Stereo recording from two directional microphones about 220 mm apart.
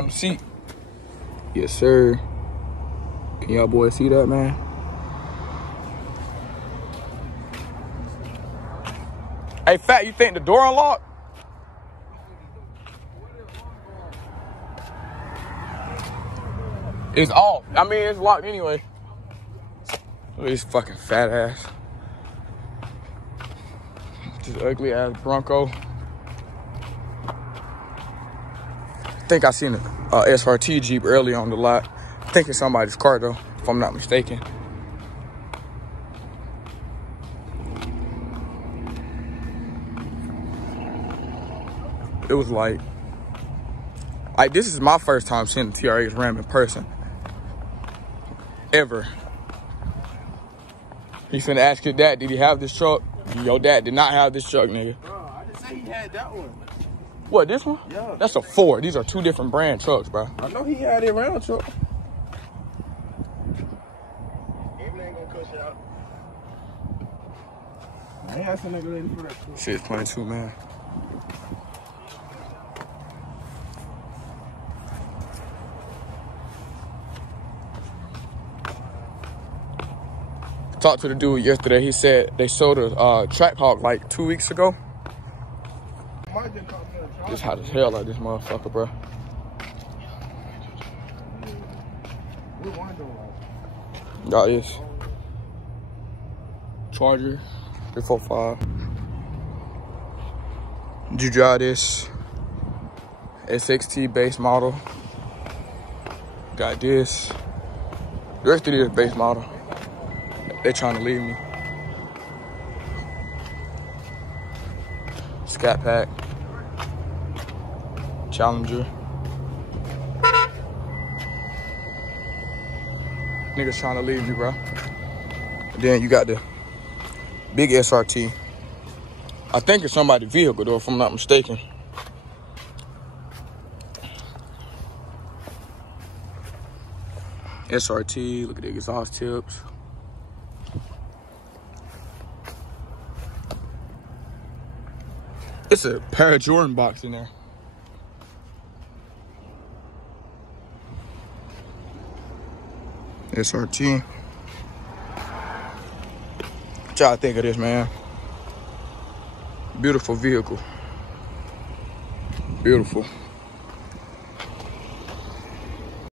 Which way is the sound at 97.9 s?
20° left (ahead or behind).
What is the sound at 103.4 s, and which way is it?
Speech, 20° right (ahead or behind).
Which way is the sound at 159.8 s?
5° right (ahead or behind).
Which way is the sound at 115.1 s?
10° right (ahead or behind).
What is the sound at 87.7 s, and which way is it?
Speech, centre (ahead or behind).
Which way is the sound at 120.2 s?
15° left (ahead or behind).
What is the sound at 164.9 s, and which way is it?
Vehicle, 25° right (ahead or behind).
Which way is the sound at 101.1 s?
15° right (ahead or behind).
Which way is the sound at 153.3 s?
15° left (ahead or behind).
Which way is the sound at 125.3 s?
5° right (ahead or behind).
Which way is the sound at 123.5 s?
15° right (ahead or behind).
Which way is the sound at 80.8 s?
20° right (ahead or behind).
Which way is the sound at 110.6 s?
Centre (ahead or behind).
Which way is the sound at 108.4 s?
15° right (ahead or behind).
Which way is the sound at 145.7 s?
30° right (ahead or behind).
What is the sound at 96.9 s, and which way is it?
Speech, 30° left (ahead or behind).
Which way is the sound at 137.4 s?
Centre (ahead or behind).